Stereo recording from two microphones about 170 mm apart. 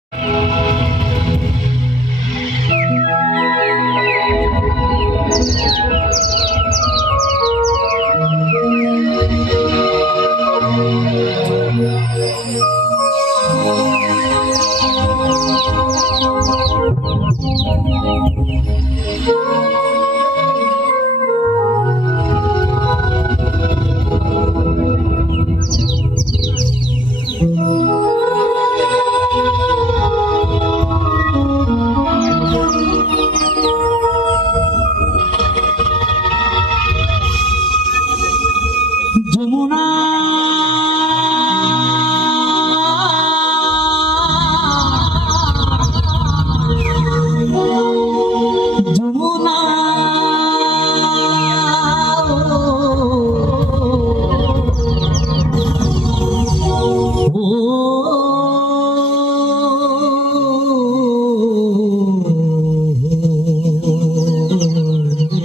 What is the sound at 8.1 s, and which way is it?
Music, 25° left (ahead or behind).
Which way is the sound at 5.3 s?
30° left (ahead or behind).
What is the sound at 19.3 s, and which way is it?
Music, 30° left (ahead or behind).